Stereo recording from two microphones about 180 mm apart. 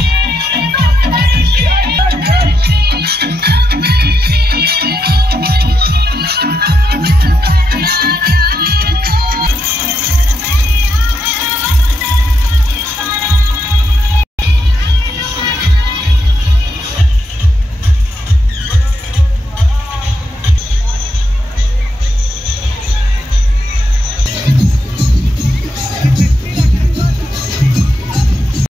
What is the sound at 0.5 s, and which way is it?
Music, 60° right (ahead or behind).